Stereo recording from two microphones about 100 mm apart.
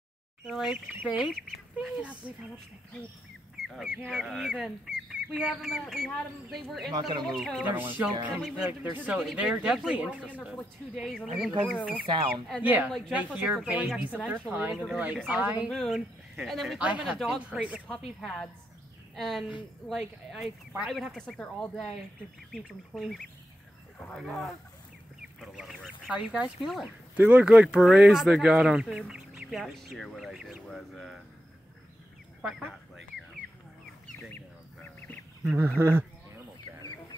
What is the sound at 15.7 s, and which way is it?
Speech, centre (ahead or behind).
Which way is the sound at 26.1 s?
15° right (ahead or behind).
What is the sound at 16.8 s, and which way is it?
Speech, 15° right (ahead or behind).